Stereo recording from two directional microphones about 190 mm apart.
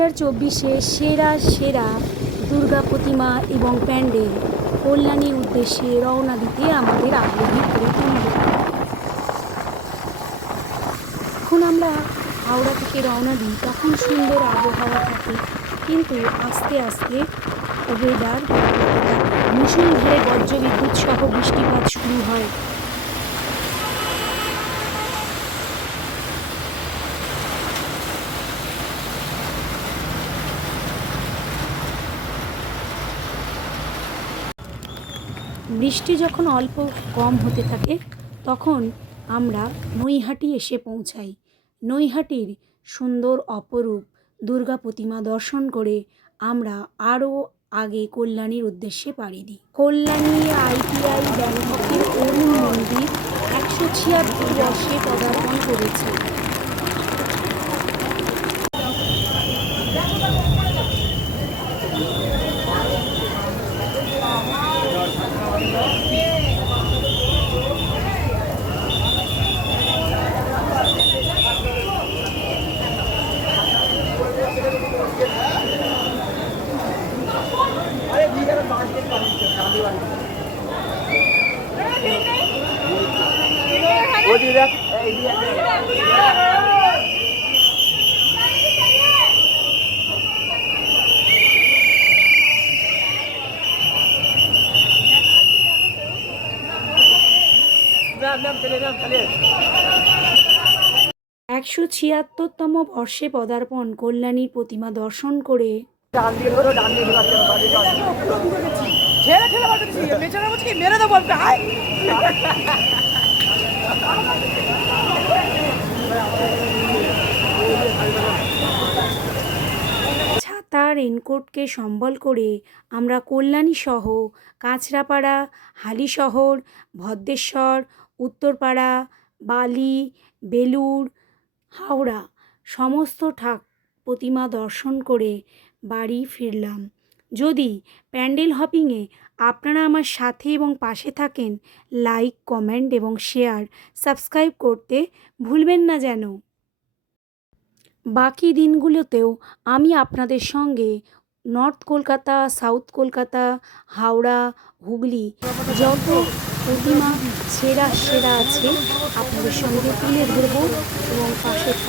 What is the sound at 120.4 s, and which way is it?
Speech, 35° right (ahead or behind).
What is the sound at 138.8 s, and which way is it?
Speech, 35° right (ahead or behind).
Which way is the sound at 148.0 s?
45° right (ahead or behind).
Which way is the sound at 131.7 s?
30° right (ahead or behind).